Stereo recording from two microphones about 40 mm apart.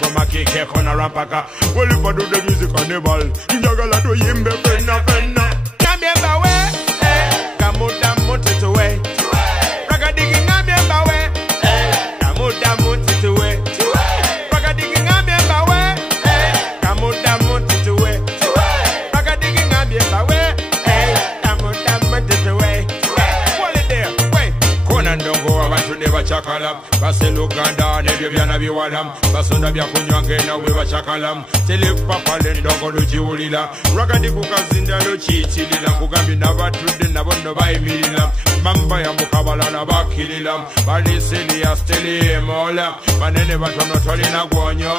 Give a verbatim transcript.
From a cake on a rampaka. Well, if I do the music on the ball, you juggle at the yimbe penna penna. Namemba we, eh, kamuda mutu tuwe. Raga digi namemba we, eh, kamuda mutu tuwe. Raga digi namemba we, eh, kamuda mutu tuwe. Raga digi namemba we, eh, kamuda mutu tuwe. Hold it there, wait. Kona ndongo wa watu neba chakalam. Basi luganda nebya byana biwalam. Basonda bya kunywange na we bachakalam. Tele papa lendongo lujiulila. Ragadi kukazinda lo chichilila. Kugambi nabatrude nabondo bayimirila. Mamba ya mukabala na bakilila. Bali sili ya steli mola. Manene batono toli na guonyo.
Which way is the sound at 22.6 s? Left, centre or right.
Right.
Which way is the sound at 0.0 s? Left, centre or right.
Right.